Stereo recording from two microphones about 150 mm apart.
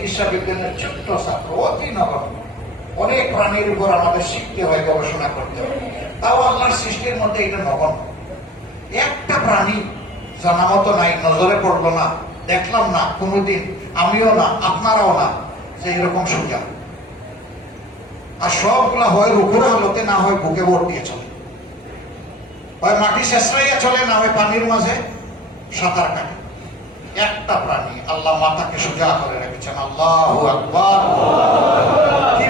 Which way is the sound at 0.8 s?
30° left (ahead or behind).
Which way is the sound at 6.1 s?
25° left (ahead or behind).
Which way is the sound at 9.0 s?
25° left (ahead or behind).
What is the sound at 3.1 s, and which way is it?
A man's voice, 30° left (ahead or behind).